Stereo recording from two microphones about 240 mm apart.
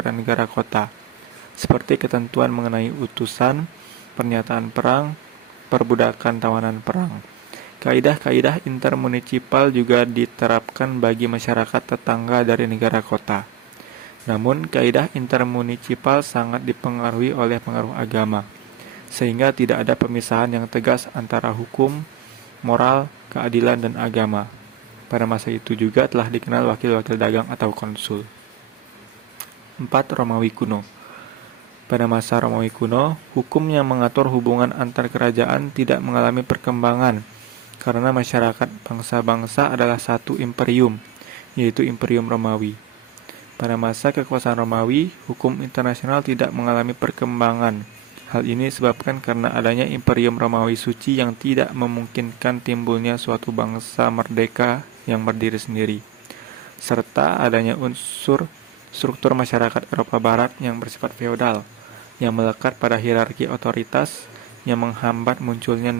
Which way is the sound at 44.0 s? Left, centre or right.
Right.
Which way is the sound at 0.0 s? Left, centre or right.
Right.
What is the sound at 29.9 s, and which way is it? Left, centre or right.
Speech, right.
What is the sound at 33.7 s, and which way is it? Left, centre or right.
Speech, right.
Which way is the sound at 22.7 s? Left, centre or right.
Right.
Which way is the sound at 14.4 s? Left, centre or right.
Right.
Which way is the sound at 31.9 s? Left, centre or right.
Right.